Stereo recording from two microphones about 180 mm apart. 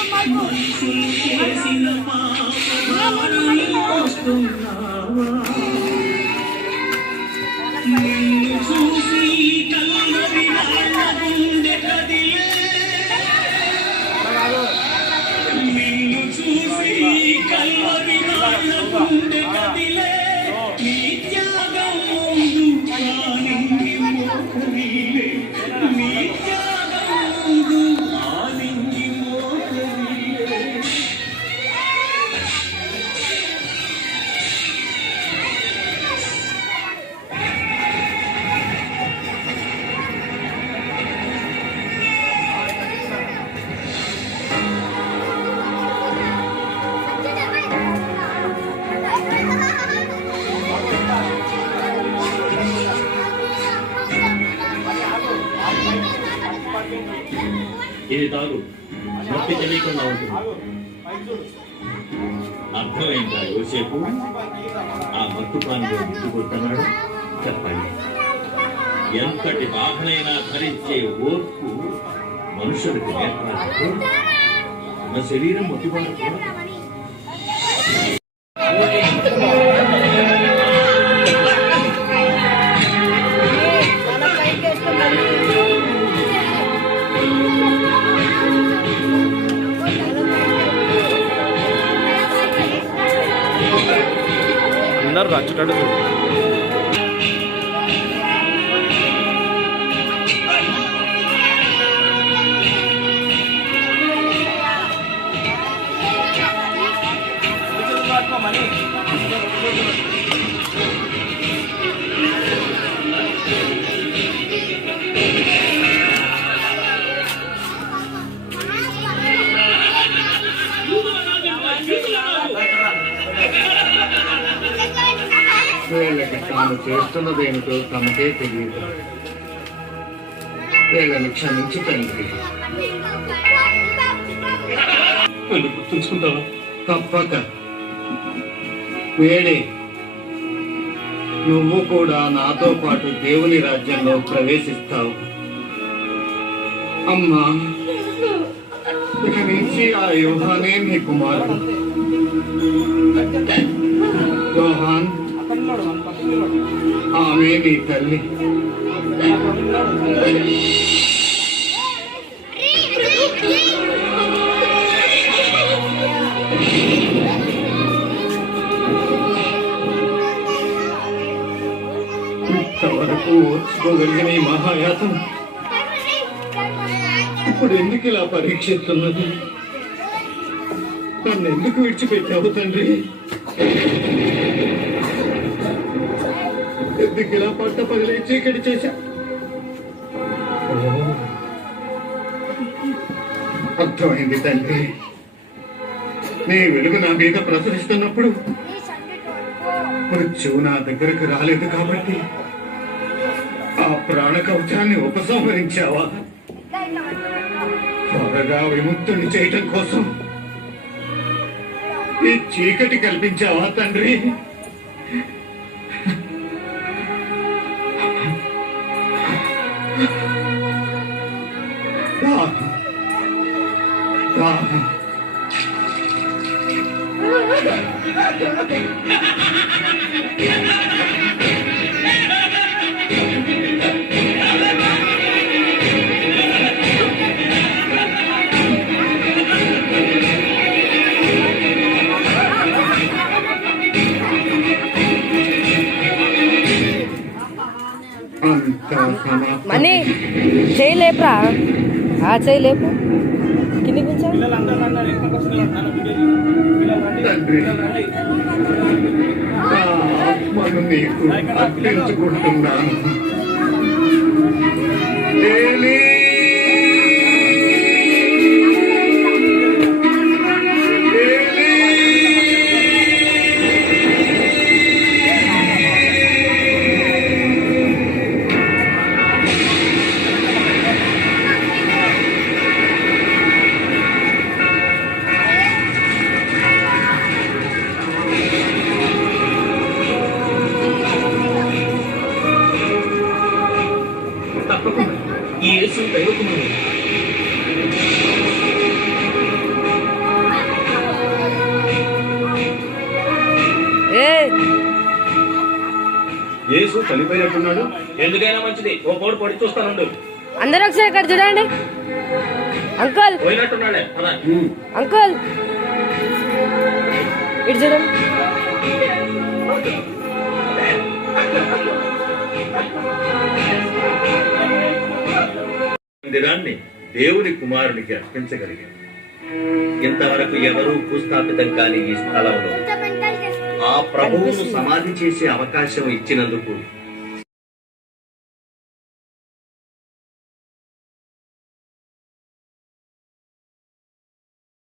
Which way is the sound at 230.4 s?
50° right (ahead or behind).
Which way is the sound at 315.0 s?
10° left (ahead or behind).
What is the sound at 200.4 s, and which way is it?
A man's voice, 45° right (ahead or behind).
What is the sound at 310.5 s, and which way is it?
A woman's voice, 5° left (ahead or behind).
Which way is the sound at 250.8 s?
5° left (ahead or behind).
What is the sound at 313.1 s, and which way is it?
Speech, 10° left (ahead or behind).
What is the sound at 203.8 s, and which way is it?
A man's voice, 45° right (ahead or behind).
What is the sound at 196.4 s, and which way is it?
A man's voice, 45° right (ahead or behind).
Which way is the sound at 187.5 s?
55° right (ahead or behind).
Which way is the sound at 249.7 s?
15° left (ahead or behind).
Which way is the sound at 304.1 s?
10° left (ahead or behind).